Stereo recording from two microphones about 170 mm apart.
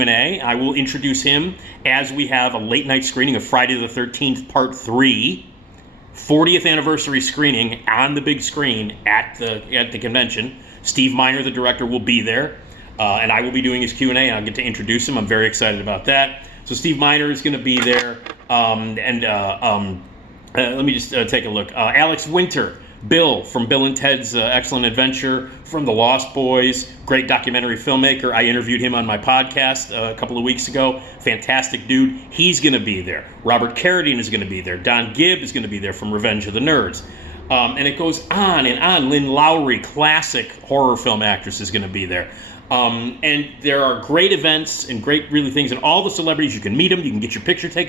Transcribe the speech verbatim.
I will introduce him as we have a late night screening of Friday the thirteenth Part three, fortieth anniversary screening on the big screen at the at the convention. Steve Miner, the director, will be there, uh, and I will be doing his Q and A, and I'll get to introduce him. I'm very excited about that. So Steve Miner is going to be there, um, and uh, um, uh, let me just uh, take a look. Uh, Alex Winter, Bill from Bill and Ted's uh, Excellent Adventure, from The Lost Boys, great documentary filmmaker. I interviewed him on my podcast uh, a couple of weeks ago. Fantastic dude. He's going to be there. Robert Carradine is going to be there. Don Gibb is going to be there from Revenge of the Nerds. Um, and it goes on and on. Lynn Lowry, classic horror film actress, is going to be there. Um, and there are great events and great really things. And all the celebrities, you can meet them. You can get your picture taken.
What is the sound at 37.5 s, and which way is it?
Speech, 15° left (ahead or behind).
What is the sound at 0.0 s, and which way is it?
Speech, 15° left (ahead or behind).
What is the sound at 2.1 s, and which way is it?
Speech, 15° left (ahead or behind).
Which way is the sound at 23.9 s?
15° left (ahead or behind).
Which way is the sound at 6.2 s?
15° left (ahead or behind).